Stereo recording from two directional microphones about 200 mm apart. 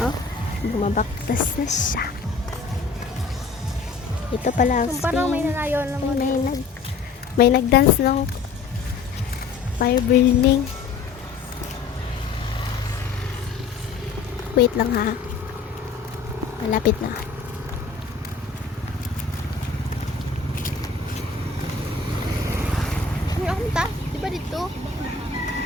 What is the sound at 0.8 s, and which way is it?
Speech, 40° left (ahead or behind).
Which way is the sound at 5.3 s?
10° right (ahead or behind).